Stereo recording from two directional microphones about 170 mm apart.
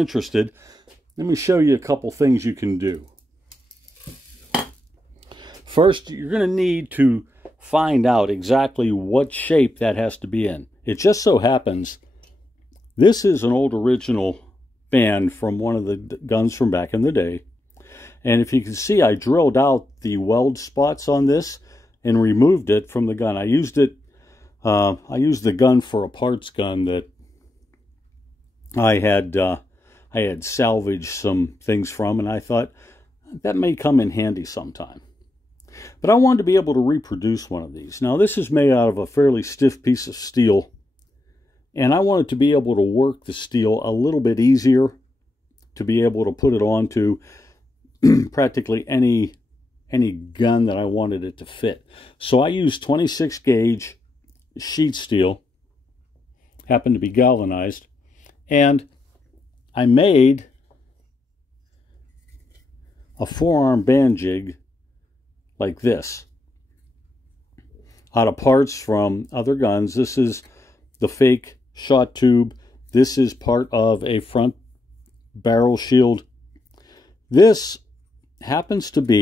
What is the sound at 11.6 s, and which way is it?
Speech, 40° left (ahead or behind).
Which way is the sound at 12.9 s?
25° left (ahead or behind).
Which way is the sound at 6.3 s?
Centre (ahead or behind).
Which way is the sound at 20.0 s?
20° left (ahead or behind).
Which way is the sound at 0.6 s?
20° right (ahead or behind).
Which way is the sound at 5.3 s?
30° right (ahead or behind).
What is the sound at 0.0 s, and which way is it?
Speech, centre (ahead or behind).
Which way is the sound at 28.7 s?
15° left (ahead or behind).